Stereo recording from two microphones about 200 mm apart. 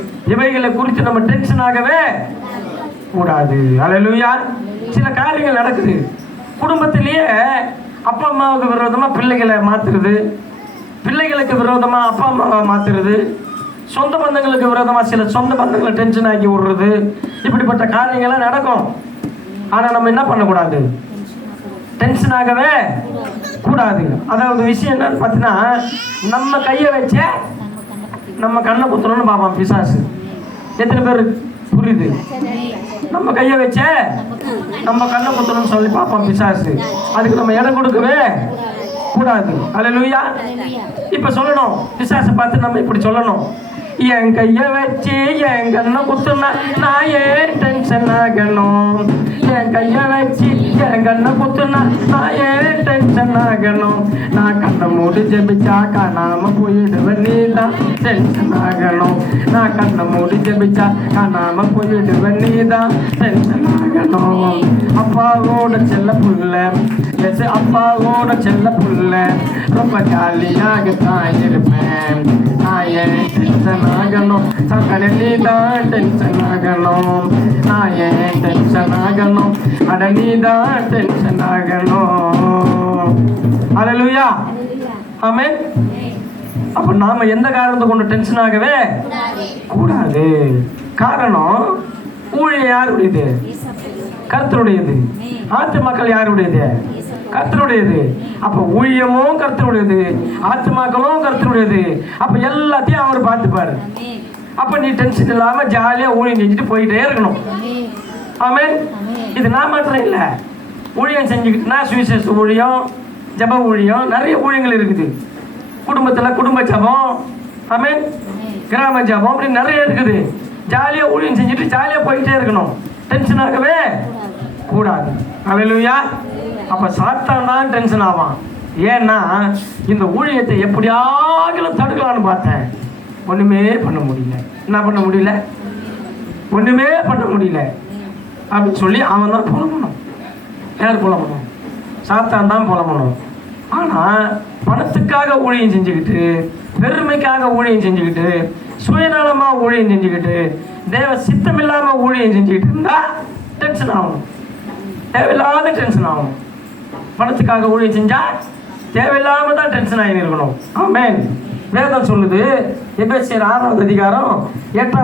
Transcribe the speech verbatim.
இவைகளை குறித்து நம்ம டென்ஷன் ஆகவே கூடாது. அல்லேலூயா. சில காரியங்கள் நடக்குது குடும்பத்திலேயே. அப்பா அம்மாவுக்கு விரோதமாக பிள்ளைகளை மாற்றுறது, பிள்ளைகளுக்கு விரோதமாக அப்பா அம்மாவை மாற்றுறது, சொந்த பந்தங்களுக்கு விரோதமாக சில சொந்த பந்தங்களை டென்ஷன் ஆக்கி விடுறது, இப்படிப்பட்ட காரியங்கள்லாம் நடக்கும். ஆனால் நம்ம என்ன பண்ணக்கூடாது? டென்ஷன் ஆகவே கூடாது. அதாவது விஷயம் என்னன்னு பார்த்தீங்கன்னா, நம்ம கையை வச்ச நம்ம கண்ணை குத்தணும்னு பார்ப்பான் பிசாசு. எத்தனை பேர் புரியுது? நம்ம கையை வச்ச நம்ம கண்ணை குத்தணும்னு சொல்லி பார்ப்பான் பிசாசு. அதுக்கு நம்ம இடம் கொடுக்கவே கூடாது. அல்லேலூயா. இப்ப சொல்லணும், பிசாசை பார்த்து நம்ம இப்படி சொல்லணும், என் கையை வச்சு என் கண்ணை குத்துனா நான் ஏன் டென்ஷன் ஆகணும், என் கையை வச்சு என் கண்ணை குத்துனா நான் ஏன் டென்ஷன் ஆகணும், நான் கண்ணை மூடி ஜெபிச்சா காணாம போயிடுவேன் நீ தான் டென்ஷன் ஆகணும், நான் கண்ணை மூடி ஜெபிச்சா காணாம போயிடுவேன் நீ தான் டென்ஷன் ஆகணும். அப்பாவோட செல்ல புள்ள, அப்பாவோட செல்ல புள்ள, ரொம்ப ஜாலியாகத்தான் இருப்பேன், நான் ஏன் டென்ஷன் ஆகணும், சக்கரை நீ தான் டென்ஷன் ஆகணும், நான் ஏன் டென்ஷன் ஆகணும், அட நீ தான் டென்ஷன் ஆகணும். அல்லேலூயா. ஆமென். அப்ப நாம எந்த காரணத்தை கொண்டு டென்ஷன் ஆகவே கூடாது. காரணம், ஊழியம் யாருடையது? கர்த்தருடையது. ஆத்து மக்கள் யாருடையது? கர்த்தருடையது. அப்ப ஊழியமும் கர்த்தருடையது, ஆத்துமாக்களும் கர்த்தருடையது. அப்ப எல்லாத்தையும் அவர் பார்த்துப்பாரு. அப்ப நீ டென்ஷன் இல்லாம ஜாலியா ஊழியம் செஞ்சுட்டு போயிட்டே இருக்கணும். ஆமென். இது நான் மாத்திரம் இல்லை, ஊழியம் செஞ்சுக்கிட்டுனா சுவிசேஷ ஊழியம், ஜப ஊழியம், நிறைய ஊழியங்கள் இருக்குது குடும்பத்தில். குடும்ப ஜபம், ஆமென், கிராம ஜபம், அப்படி நிறைய இருக்குது. ஜாலியா ஊழியம் செஞ்சுட்டு ஜாலியா போயிட்டே இருக்கணும், டென்ஷன் ஆகவே கூடாது. அல்லேலூயா. அப்ப சாத்தான் தான் டென்ஷன் ஆவான். ஏன்னா இந்த ஊழியத்தை எப்படியாவது தடுக்கலான்னு பார்த்தேன், ஒண்ணுமே பண்ண முடியல. என்ன பண்ண முடியல? ஒண்ணுமே பண்ண முடியல அப்படின்னு சொல்லி அவன் தான் புலம்பணும். யார் புலம்பணும்? சாத்தான் தான் புலம்பணும். ஆனா பணத்துக்காக ஊழியம் செஞ்சுக்கிட்டு, பெருமைக்காக ஊழியம் செஞ்சுக்கிட்டு, சுயநலமா ஊழியம் செஞ்சுக்கிட்டு, தேவ சித்தம் இல்லாம ஊழியம் செஞ்சுக்கிட்டு இருந்தா டென்ஷன் ஆகும். தேவையில்லாத டென்ஷன் ஆகும். பணத்துக்காக ஊழியம் செஞ்சா தேவையில்லாம தான் டென்ஷன் ஆகி இருக்கணும். ஆமென். வேதம் சொல்லுது, எபேசியர் ஆறாவது அதிகாரம் எட்டாம்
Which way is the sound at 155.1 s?
Centre (ahead or behind).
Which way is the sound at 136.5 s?
Centre (ahead or behind).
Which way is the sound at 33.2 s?
Centre (ahead or behind).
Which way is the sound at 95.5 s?
Centre (ahead or behind).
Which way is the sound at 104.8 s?
Centre (ahead or behind).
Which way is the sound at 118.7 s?
Centre (ahead or behind).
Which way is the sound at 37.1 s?
Centre (ahead or behind).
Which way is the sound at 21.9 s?
Centre (ahead or behind).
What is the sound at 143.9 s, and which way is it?
A man's voice, centre (ahead or behind).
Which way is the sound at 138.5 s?
Centre (ahead or behind).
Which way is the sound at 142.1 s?
Centre (ahead or behind).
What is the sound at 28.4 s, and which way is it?
Speech, centre (ahead or behind).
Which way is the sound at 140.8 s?
Centre (ahead or behind).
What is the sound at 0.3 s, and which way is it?
A man's voice, centre (ahead or behind).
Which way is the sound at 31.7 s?
Centre (ahead or behind).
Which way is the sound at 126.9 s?
Centre (ahead or behind).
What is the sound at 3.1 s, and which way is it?
A man's voice, 5° right (ahead or behind).